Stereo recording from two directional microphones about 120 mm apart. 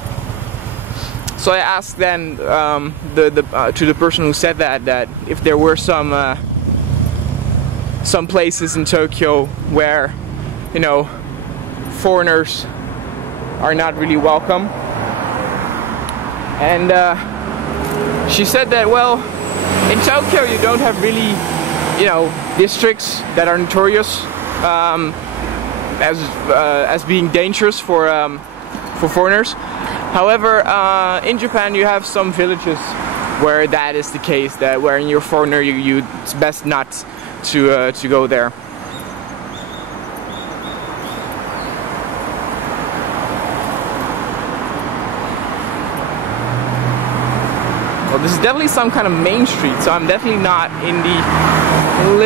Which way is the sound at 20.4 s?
20° right (ahead or behind).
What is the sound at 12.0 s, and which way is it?
Speech, 90° right.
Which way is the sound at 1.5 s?
10° right (ahead or behind).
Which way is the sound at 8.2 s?
15° right (ahead or behind).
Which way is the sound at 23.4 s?
30° right (ahead or behind).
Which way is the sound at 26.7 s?
20° right (ahead or behind).